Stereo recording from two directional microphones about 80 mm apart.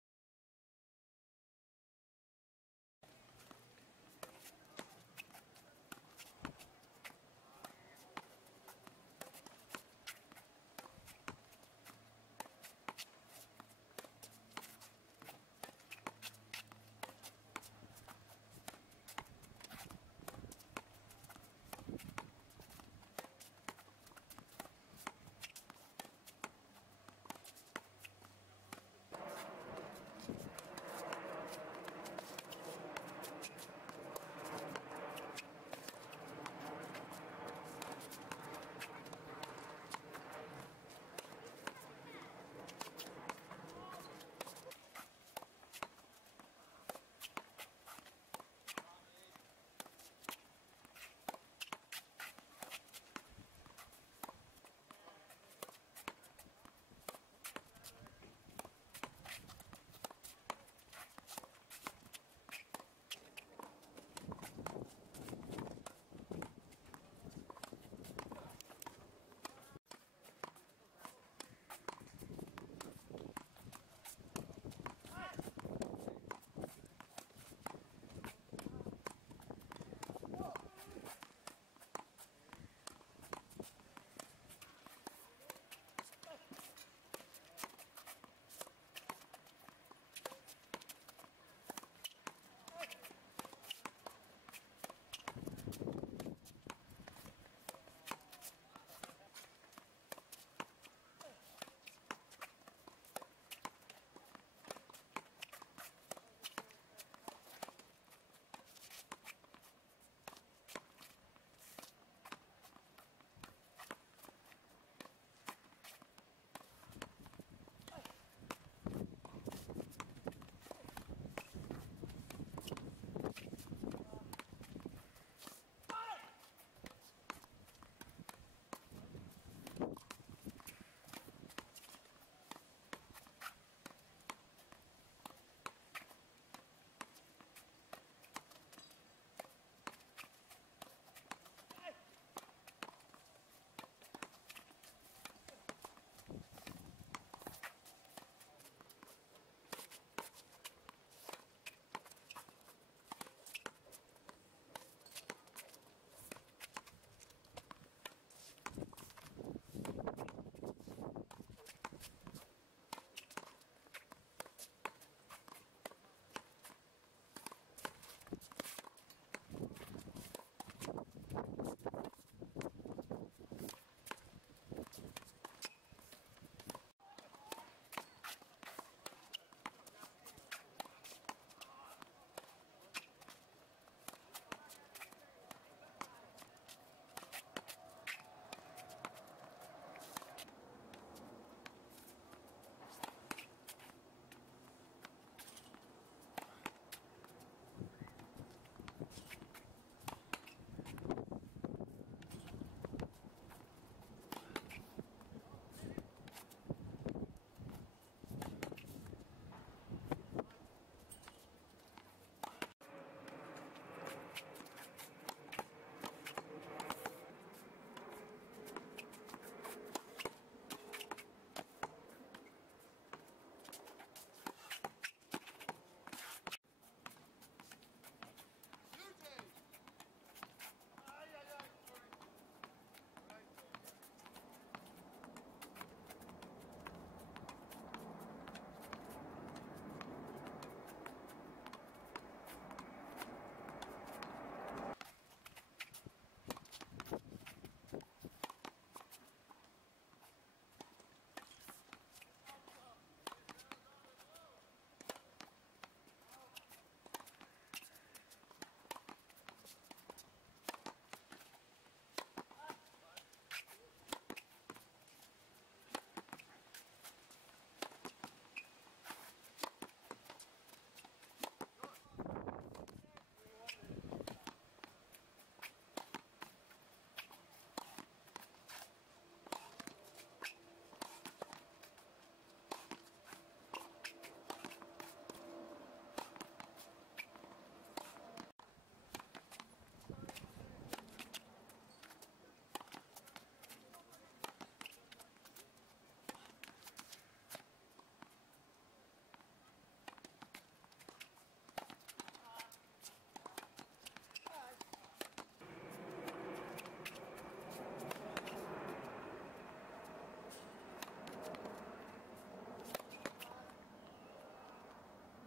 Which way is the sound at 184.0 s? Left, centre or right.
Centre.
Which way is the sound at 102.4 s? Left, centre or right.
Centre.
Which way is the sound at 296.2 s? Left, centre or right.
Centre.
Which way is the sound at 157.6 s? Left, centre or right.
Centre.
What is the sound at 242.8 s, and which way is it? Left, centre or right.
Shuffling cards, centre.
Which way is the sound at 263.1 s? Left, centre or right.
Centre.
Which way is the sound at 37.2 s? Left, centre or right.
Centre.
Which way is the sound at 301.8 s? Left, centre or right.
Centre.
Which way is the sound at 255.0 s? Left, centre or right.
Centre.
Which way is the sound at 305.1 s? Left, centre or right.
Centre.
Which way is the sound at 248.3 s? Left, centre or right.
Centre.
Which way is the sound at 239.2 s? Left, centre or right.
Left.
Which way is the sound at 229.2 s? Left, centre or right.
Centre.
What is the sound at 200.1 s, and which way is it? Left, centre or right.
Chop, centre.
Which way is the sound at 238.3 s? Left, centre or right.
Left.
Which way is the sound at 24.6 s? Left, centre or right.
Centre.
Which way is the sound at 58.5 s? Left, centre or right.
Centre.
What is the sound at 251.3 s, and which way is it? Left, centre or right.
Chop, centre.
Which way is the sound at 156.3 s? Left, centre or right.
Centre.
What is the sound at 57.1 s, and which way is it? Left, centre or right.
Chop, centre.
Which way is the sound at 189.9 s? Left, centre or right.
Centre.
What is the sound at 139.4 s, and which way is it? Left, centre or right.
Chopping, centre.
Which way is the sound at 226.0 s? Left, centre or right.
Centre.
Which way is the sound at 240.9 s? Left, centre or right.
Left.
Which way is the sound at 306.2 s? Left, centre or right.
Centre.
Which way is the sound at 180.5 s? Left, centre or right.
Centre.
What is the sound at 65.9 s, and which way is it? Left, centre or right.
Horse, centre.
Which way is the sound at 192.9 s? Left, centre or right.
Centre.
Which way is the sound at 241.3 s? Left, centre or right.
Left.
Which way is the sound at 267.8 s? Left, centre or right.
Centre.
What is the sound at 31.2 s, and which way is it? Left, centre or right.
Shuffling cards, right.